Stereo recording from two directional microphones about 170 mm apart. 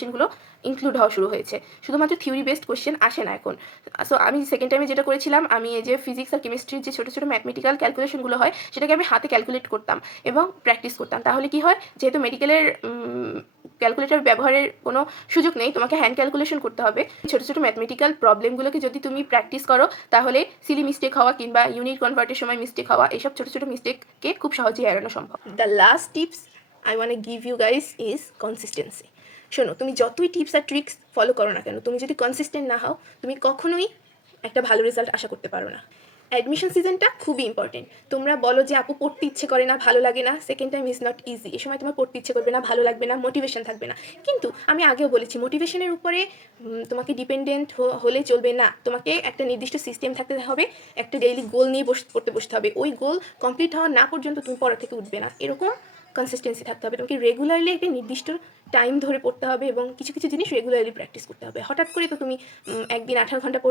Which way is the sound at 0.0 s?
35° left (ahead or behind).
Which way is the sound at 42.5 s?
35° left (ahead or behind).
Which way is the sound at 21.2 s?
30° left (ahead or behind).